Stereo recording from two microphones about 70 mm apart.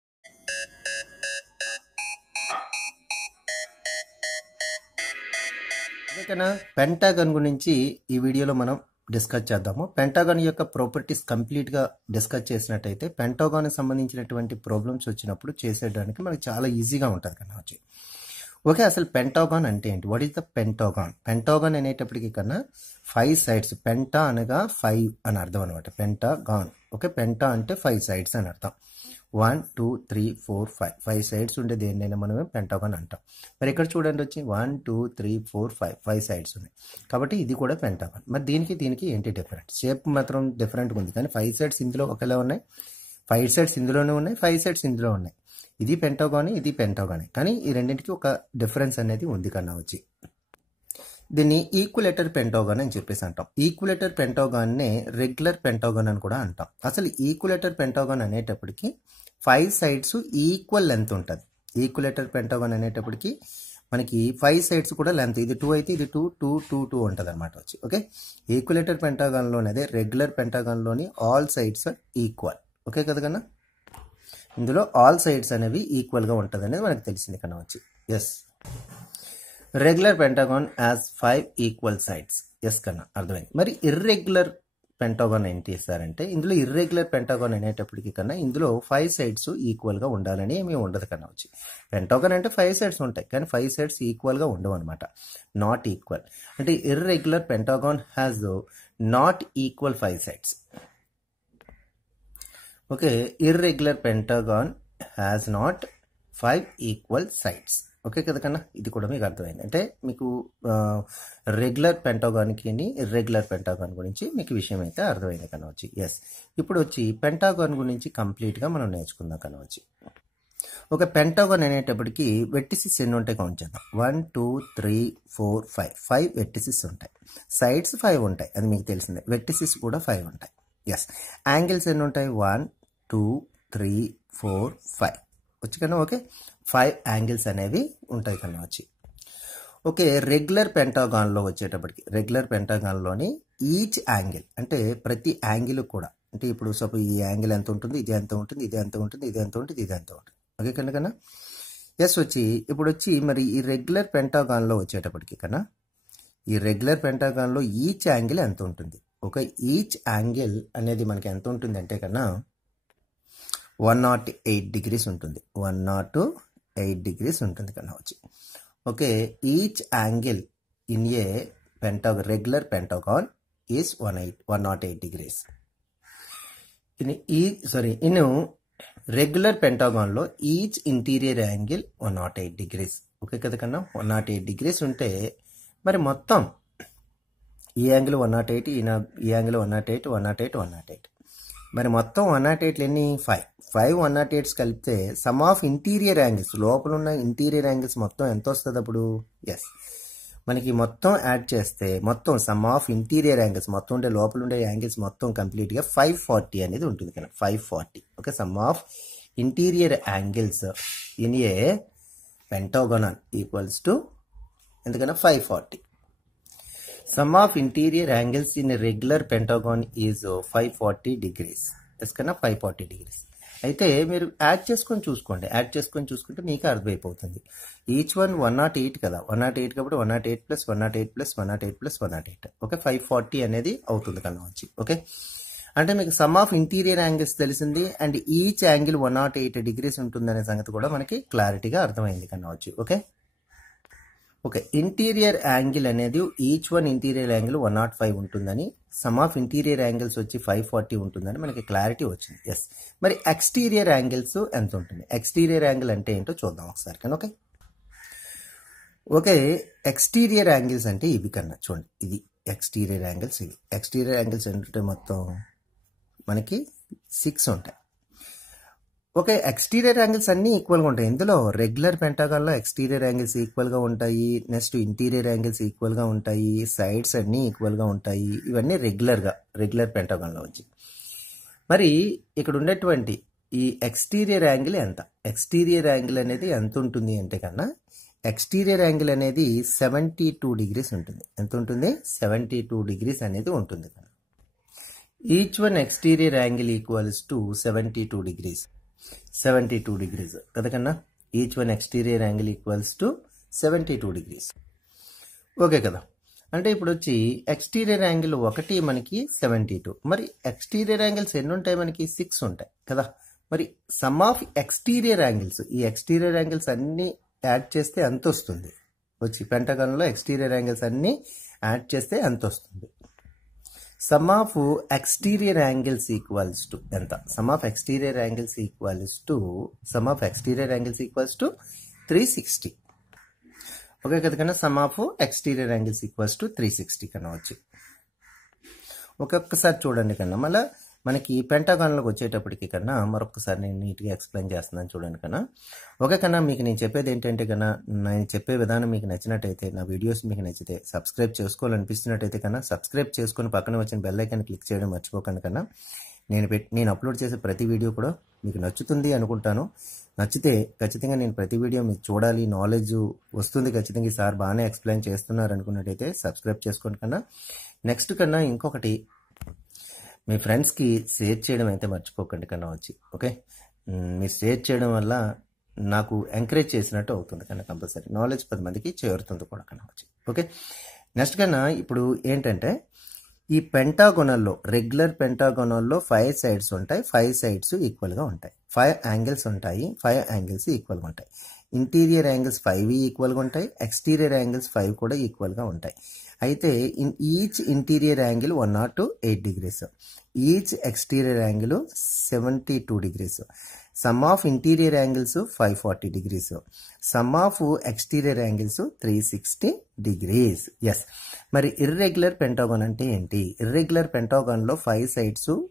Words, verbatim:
ఓకేనా, పెంటాగన్ గురించి ఈ వీడియోలో మనం డిస్కస్ చేద్దాము. పెంటాగన్ యొక్క ప్రాపర్టీస్ కంప్లీట్గా డిస్కస్ చేసినట్టయితే పెంటాగన్కి సంబంధించినటువంటి ప్రాబ్లమ్స్ వచ్చినప్పుడు చేసేయడానికి మనకి చాలా ఈజీగా ఉంటుంది కన్నా వచ్చి. ఓకే, అసలు పెంటాగన్ అంటే ఏంటి? What is the pentagon? Pentagon అనేటప్పటికీ కన్నా ఫైవ్ సైడ్స్, పెంటా అనగా ఫైవ్ అని అర్థం అనమాట. పెంటాగాన్. ఓకే, పెంటా అంటే ఫైవ్ సైడ్స్ అని అర్థం. One two three four five five sides ఉండేది ఏంటైనా మనమే పెంటాగన్ అంటాం. మరి ఇక్కడ చూడండి వచ్చి one two three four five five sides ఉన్నాయి కాబట్టి ఇది కూడా పెంటాగన్. మరి దీనికి దీనికి ఏంటి డిఫరెంట్? షేప్ మాత్రం డిఫరెంట్గా ఉంది కానీ ఫైవ్ సైడ్స్ ఇందులో ఒకేలా ఉన్నాయి, ఫైవ్ సైడ్స్ ఇందులోనే ఉన్నాయి, ఫైవ్ సైడ్స్ ఇందులో ఉన్నాయి. ఇది పెంటాగన్, ఇది పెంటాగన్, కానీ ఈ రెండింటికి ఒక డిఫరెన్స్ అనేది ఉంది కన్నా వచ్చి. దీన్ని ఈక్విలేటర్ పెంటాగన్ అని చెప్పేసి అంటాం. ఈక్విలేటర్ పెంటాగన్నే రెగ్యులర్ పెంటాగన్ అని కూడా అంటాం. అసలు ఈక్విలేటర్ పెంటాగన్ అనేటప్పటికి ఫైవ్ సైడ్స్ ఈక్వల్ లెంత్ ఉంటుంది. ఈక్విలేటర్ పెంటాగన్ అనేటప్పటికి మనకి ఫైవ్ సైడ్స్ కూడా లెంత్, ఇది టూ అయితే ఇది టూ టూ టూ టూ ఉంటుంది అనమాట వచ్చి. ఓకే, ఈక్విలేటర్ పెంటాగన్లోని అదే regular పెంటాగన్లోని all sides equal. Okay కదా కన్నా, ఇందులో ఆల్ సైడ్స్ అనేవి ఈక్వల్గా ఉంటుంది అనేది మనకు తెలిసింది కన్నా వచ్చి. Yes, regular pentagon as five equal sides. Yes కన్నా, అర్థమైంది. మరి ఇర్రెగ్యులర్ పెంటాగన్ ఏంటి ఇస్తారంటే ఇందులో ఇర్రెగ్యులర్ పెంటాగన్ అనేటప్పటికీ కన్నా ఇందులో ఫైవ్ సైడ్స్ ఈక్వల్గా ఉండాలని ఏమీ ఉండదు కన్నా వచ్చి. పెంటాగన్ అంటే ఫైవ్ సైడ్స్ ఉంటాయి కానీ ఫైవ్ సైడ్స్ ఈక్వల్గా ఉండవు అనమాట. నాట్ ఈక్వల్ అంటే irregular pentagon has not equal five sides. Okay, irregular pentagon has not five equal sides. Okay కదా కన్నా, ఇది కూడా మీకు అర్థమైంది. అంటే మీకు రెగ్యులర్ పెంటాగన్కి ఇర్రెగ్యులర్ పెంటాగన్ గురించి మీకు విషయం అయితే అర్థమైంది కన్నా వచ్చి. ఎస్, ఇప్పుడు వచ్చి పెంటాగన్ గురించి కంప్లీట్గా మనం నేర్చుకుందాం కన్నా వచ్చి. ఒక పెంటాగన్ అనేటప్పటికి వెట్టిసిస్ ఎన్ని ఉంటాయి కౌంట్ చేద్దాం. One two three four five five వెట్టిసిస్ ఉంటాయి. సైడ్స్ ఫైవ్ ఉంటాయి, అది మీకు తెలిసిందే. వెట్టిసిస్ కూడా ఫైవ్ ఉంటాయి. ఎస్, యాంగిల్స్ ఎన్ని ఉంటాయి? One two three four five వచ్చి కన్నా. ఓకే, ఫైవ్ యాంగిల్స్ అనేవి ఉంటాయి కన్నా వచ్చి. ఓకే, రెగ్యులర్ పెంటాగాన్లో వచ్చేటప్పటికి రెగ్యులర్ పెంటాగాన్లోని ఈచ్ యాంగిల్ అంటే ప్రతి యాంగిల్ కూడా అంటే ఇప్పుడు సపోజ్ ఈ యాంగిల్ ఎంత ఉంటుంది, ఇది ఎంత ఉంటుంది, ఇది ఎంత ఉంటుంది, ఇది ఎంత ఉంటుంది, ఇది ఎంత ఉంటుంది. ఓకే కన్నా కన్నా. ఎస్, వచ్చి ఇప్పుడు వచ్చి మరి ఈ రెగ్యులర్ పెంటాగాన్లో వచ్చేటప్పటికి కన్నా ఈ రెగ్యులర్ పెంటాగాన్లో ఈచ్ యాంగిల్ ఎంత ఉంటుంది? ఓకే, ఈచ్ యాంగిల్ అనేది మనకి ఎంత ఉంటుంది అంటే కన్నా వన్ నాట్ ఎయిట్ డిగ్రీస్ ఉంటుంది. వన్ నాట్ ఎయిట్ డిగ్రీస్ ఉంటుంది కన్నా వచ్చి. Okay, each angle in a pentagon regular pentagon is one eight one not eight degrees. In ఈ sorry in regular పెంటాగన్లో each interior angle one not eight degrees. Okay కదా కన్నా, one not eight degrees ఉంటే మరి మొత్తం ఈ angle one not eight, ఈ angle one not eight, one not eight, one not eight. మరి మొత్తం వన్ నాట్ ఎయిట్లు ఎన్ని? Five. Five one not eights కలిపితే సమ్ ఆఫ్ ఇంటీరియర్ యాంగిల్స్, లోపల ఉన్న ఇంటీరియర్ యాంగిల్స్ మొత్తం ఎంత వస్తుంది అప్పుడు? ఎస్, మనకి మొత్తం యాడ్ చేస్తే మొత్తం సమ్ ఆఫ్ ఇంటీరియర్ యాంగిల్స్ మొత్తం ఉండే లోపల ఉండే యాంగిల్స్ మొత్తం కంప్లీట్గా ఫైవ్ ఫార్టీ అనేది ఉంటుంది కదా, five forty. Okay, some of interior angles in a pentagon equals to ఎందుకన్నా five forty. Sum of interior angles in a regular pentagon is five forty degrees. ఎస్కన్నా five forty degrees. అయితే మీరు add చేసుకొని చూసుకోండి. Add చేసుకొని చూసుకుంటే మీకు అర్థమైపోతుంది. Each one one not eight కదా, వన్ నాట్ ఎయిట్ కాబట్టి one not eight plus one not eight plus one not eight plus one not eight okay five forty అనేది అవుతుంది కన్నా వచ్చి. ఓకే అంటే మీకు సమ్ ఆఫ్ ఇంటీరియర్ యాంగిల్స్ తెలిసింది and each angle one not eight degrees ఉంటుందనే సంగతి కూడా మనకి క్లారిటీగా అర్థమైంది కన్నా వచ్చి. ఓకే ఓకే ఇంటీరియర్ యాంగిల్ అనేది each one interior angle one not five ఉంటుందని, సమ్ ఆఫ్ ఇంటీరియర్ యాంగిల్స్ వచ్చి ఫైవ్ ఫార్టీ ఉంటుందని మనకి క్లారిటీ వచ్చింది. ఎస్ మరి ఎక్స్టీరియర్ యాంగిల్స్ ఎంత ఉంటుంది? ఎక్స్టీరియర్ యాంగిల్ అంటే ఏంటో చూద్దాం ఒకసారి కానీ. ఓకే ఓకే ఎక్స్టీరియర్ యాంగిల్స్ అంటే ఇవి కన్నా చూడండి, ఇది ఎక్స్టీరియర్ యాంగిల్స్. ఇవి ఎక్స్టీరియర్ యాంగిల్స్ అంటే మొత్తం మనకి సిక్స్ ఉంటాయి. ఓకే ఎక్స్టీరియర్ యాంగిల్స్ అన్నీ ఈక్వల్గా ఉంటాయి. ఇందులో రెగ్యులర్ పెంటాగాన్లో ఎక్స్టీరియర్ యాంగిల్స్ ఈక్వల్గా ఉంటాయి, నెక్స్ట్ ఇంటీరియర్ యాంగిల్స్ ఈక్వల్గా ఉంటాయి, సైడ్స్ అన్నీ ఈక్వల్గా ఉంటాయి. ఇవన్నీ రెగ్యులర్గా రెగ్యులర్ పెంటాగాన్లో వచ్చి. మరి ఇక్కడ ఉండేటువంటి ఈ ఎక్స్టీరియర్ యాంగిల్ ఎంత? ఎక్స్టీరియర్ యాంగిల్ అనేది ఎంత ఉంటుంది అంటే కన్నా ఎక్స్టీరియర్ యాంగిల్ అనేది సెవెంటీ టూ డిగ్రీస్ ఉంటుంది. ఎంత ఉంటుంది? సెవెంటీ టూ డిగ్రీస్ అనేది ఉంటుంది కన్నా. Each one exterior angle equals to seventy two degrees. Seventy two degrees కదా కన్నా. Each one exterior angle equals to seventy two degrees. Okay కదా. అంటే ఇప్పుడు వచ్చి ఎక్స్టీరియర్ యాంగిల్ ఒకటి మనకి సెవెంటీ టూ. మరి ఎక్స్టీరియర్ యాంగిల్స్ ఎన్ని ఉంటాయి? మనకి సిక్స్ ఉంటాయి కదా. మరి సమ్ ఆఫ్ ఎక్స్టీరియర్ యాంగిల్స్, ఈ ఎక్స్టీరియర్ యాంగిల్స్ అన్ని యాడ్ చేస్తే ఎంత వస్తుంది? వచ్చి పెంటగాన్లో ఎక్స్టీరియర్ యాంగిల్స్ అన్ని యాడ్ చేస్తే ఎంత వస్తుంది? Some of exterior angles equals to ఎంత? Some of exterior angles equals to some of exterior angles equals to three sixty. Okay కదా కన్నా. Some of exterior angles equals to three sixty కన్నా వచ్చి. ఒక్కొక్కసారి చూడండి కన్నా. మళ్ళీ మనకి పెంటాగాన్లోకి వచ్చేటప్పటికి కన్నా మరొకసారి నేను నీట్గా ఎక్స్ప్లెయిన్ చేస్తున్నాను చూడండి కన్నా. ఓకే కన్నా, మీకు నేను చెప్పేది ఏంటంటే కన్నా, నేను చెప్పే విధానం మీకు నచ్చినట్టయితే, నా వీడియోస్ మీకు నచ్చితే సబ్స్క్రైబ్ చేసుకోవాలనిపిస్తున్నట్టయితే కన్నా సబ్స్క్రైబ్ చేసుకొని పక్కన వచ్చిన బెల్ ఐకాన్ క్లిక్ చేయడం మర్చిపోకండి కన్నా. నేను పెట్టి నేను అప్లోడ్ చేసే ప్రతి వీడియో కూడా మీకు నచ్చుతుంది అనుకుంటాను. నచ్చితే ఖచ్చితంగా నేను ప్రతి వీడియో మీకు చూడాలి, నాలెడ్జ్ వస్తుంది ఖచ్చితంగా, ఈసారి బాగానే ఎక్స్ప్లెయిన్ చేస్తున్నారు అనుకున్నట్టయితే సబ్స్క్రైబ్ చేసుకోండి కన్నా. నెక్స్ట్ కన్నా ఇంకొకటి, మీ ఫ్రెండ్స్కి షేర్ చేయడం అయితే మర్చిపోకండి కన్నా వచ్చి. ఓకే మీరు షేర్ చేయడం వల్ల నాకు ఎంకరేజ్ చేసినట్టు అవుతుంది కన్నా. కంపల్సరీ నాలెడ్జ్ పది మందికి చేరుతుంది కూడా కన్నా వచ్చి. ఓకే నెక్స్ట్ కన్నా ఇప్పుడు ఏంటంటే ఈ పెంటాగోనల్లో రెగ్యులర్ పెంటాగోనల్లో ఫైవ్ సైడ్స్ ఉంటాయి, ఫైవ్ సైడ్స్ ఈక్వల్గా ఉంటాయి. ఫైవ్ యాంగిల్స్ ఉంటాయి, ఫైవ్ యాంగిల్స్ ఈక్వల్గా ఉంటాయి. ఇంటీరియర్ యాంగిల్స్ ఫైవ్ ఈక్వల్గా ఉంటాయి, ఎక్స్టీరియర్ యాంగిల్స్ ఫైవ్ కూడా ఈక్వల్గా ఉంటాయి. అయితే in each interior angle one not to eight degrees, each exterior angle seventy two degrees. Some of interior angles five forty degrees, some of exterior angles three sixty degrees. Yes మరి irregular పెంటాగాన్ అంటే ఏంటి? Irregular పెంటాగాన్లో five sides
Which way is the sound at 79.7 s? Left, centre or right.
Left.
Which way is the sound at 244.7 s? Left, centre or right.
Left.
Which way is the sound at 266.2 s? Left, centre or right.
Left.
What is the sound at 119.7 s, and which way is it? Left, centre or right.
Speech, left.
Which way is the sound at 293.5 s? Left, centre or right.
Left.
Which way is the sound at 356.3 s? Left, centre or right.
Left.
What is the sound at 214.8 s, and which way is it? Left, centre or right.
Speech, left.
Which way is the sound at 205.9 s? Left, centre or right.
Left.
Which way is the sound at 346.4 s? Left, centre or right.
Left.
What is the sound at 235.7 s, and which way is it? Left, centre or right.
Speech, left.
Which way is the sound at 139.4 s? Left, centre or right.
Left.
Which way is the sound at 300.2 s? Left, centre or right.
Left.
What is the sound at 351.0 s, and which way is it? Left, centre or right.
Speech, left.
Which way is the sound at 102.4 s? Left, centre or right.
Left.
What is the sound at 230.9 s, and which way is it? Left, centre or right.
Speech, left.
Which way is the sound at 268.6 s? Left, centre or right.
Left.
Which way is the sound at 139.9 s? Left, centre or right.
Left.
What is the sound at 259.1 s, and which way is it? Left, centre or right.
Speech, left.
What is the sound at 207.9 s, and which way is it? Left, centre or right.
Speech, centre.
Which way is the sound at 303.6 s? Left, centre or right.
Left.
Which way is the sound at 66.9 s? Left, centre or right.
Left.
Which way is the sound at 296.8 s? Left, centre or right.
Left.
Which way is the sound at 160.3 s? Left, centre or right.
Left.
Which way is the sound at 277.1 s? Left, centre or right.
Left.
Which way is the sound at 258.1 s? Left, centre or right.
Left.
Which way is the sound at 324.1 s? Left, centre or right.
Left.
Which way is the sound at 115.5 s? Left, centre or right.
Left.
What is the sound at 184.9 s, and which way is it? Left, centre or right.
Speech, centre.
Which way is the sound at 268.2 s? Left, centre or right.
Left.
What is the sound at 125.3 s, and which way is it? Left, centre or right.
Speech, left.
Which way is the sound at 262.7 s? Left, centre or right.
Left.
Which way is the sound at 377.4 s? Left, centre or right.
Centre.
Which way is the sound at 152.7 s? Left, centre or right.
Left.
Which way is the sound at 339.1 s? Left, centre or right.
Left.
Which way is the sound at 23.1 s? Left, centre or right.
Left.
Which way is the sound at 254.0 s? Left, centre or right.
Left.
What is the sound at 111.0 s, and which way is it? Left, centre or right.
Speech, left.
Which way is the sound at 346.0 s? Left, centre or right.
Left.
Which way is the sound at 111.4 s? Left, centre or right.
Centre.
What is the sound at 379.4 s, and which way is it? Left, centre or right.
Speech, centre.